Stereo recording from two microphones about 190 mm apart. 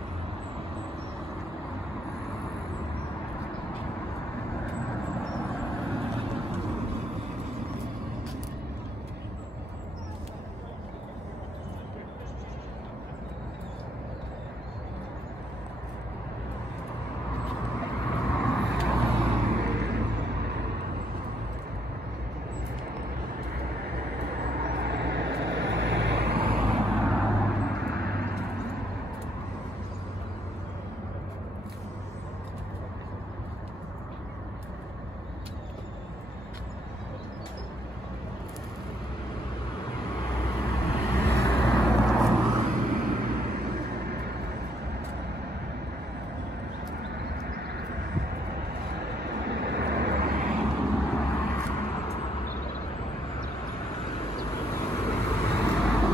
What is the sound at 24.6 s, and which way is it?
Vehicle, 55° right (ahead or behind).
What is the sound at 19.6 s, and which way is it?
Vehicle, 60° right (ahead or behind).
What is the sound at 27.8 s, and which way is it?
Vehicle, 55° right (ahead or behind).